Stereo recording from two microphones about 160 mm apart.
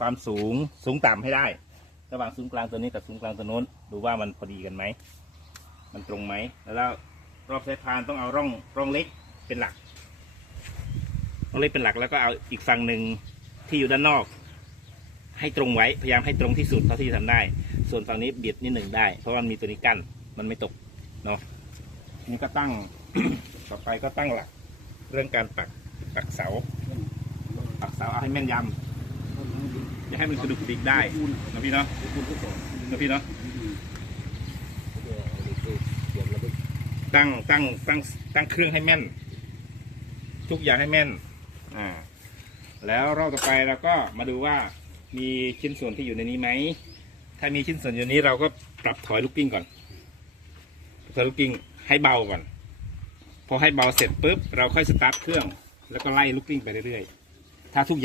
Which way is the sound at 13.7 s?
85° right.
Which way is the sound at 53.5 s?
65° right (ahead or behind).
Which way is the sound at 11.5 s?
80° right.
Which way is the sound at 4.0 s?
40° right (ahead or behind).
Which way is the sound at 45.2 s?
65° right (ahead or behind).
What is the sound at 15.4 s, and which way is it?
Speech, 80° right.